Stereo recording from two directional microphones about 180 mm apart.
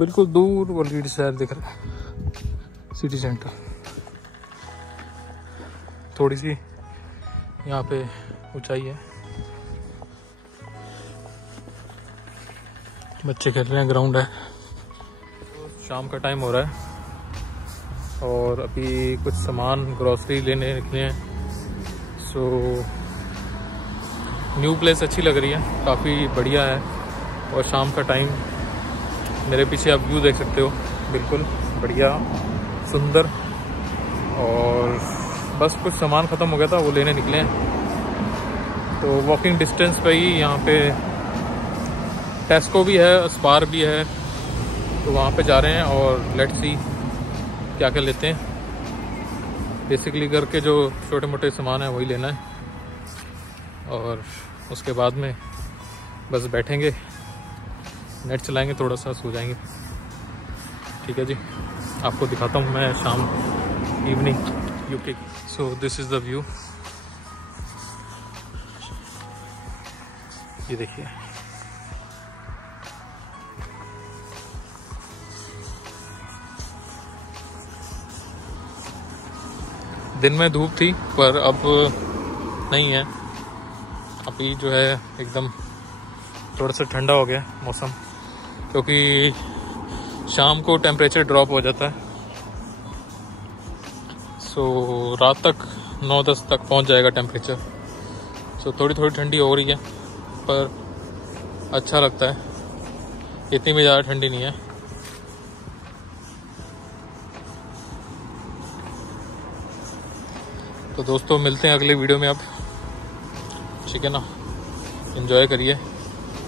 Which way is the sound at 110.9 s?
25° left (ahead or behind).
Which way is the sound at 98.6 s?
25° left (ahead or behind).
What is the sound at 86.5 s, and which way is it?
Speech, 20° left (ahead or behind).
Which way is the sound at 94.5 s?
30° left (ahead or behind).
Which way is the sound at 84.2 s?
25° left (ahead or behind).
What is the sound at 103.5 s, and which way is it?
Speech, 25° left (ahead or behind).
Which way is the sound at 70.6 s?
10° left (ahead or behind).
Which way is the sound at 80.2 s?
25° left (ahead or behind).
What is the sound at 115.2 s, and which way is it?
Speech, 25° left (ahead or behind).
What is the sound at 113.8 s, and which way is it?
Speech, 25° left (ahead or behind).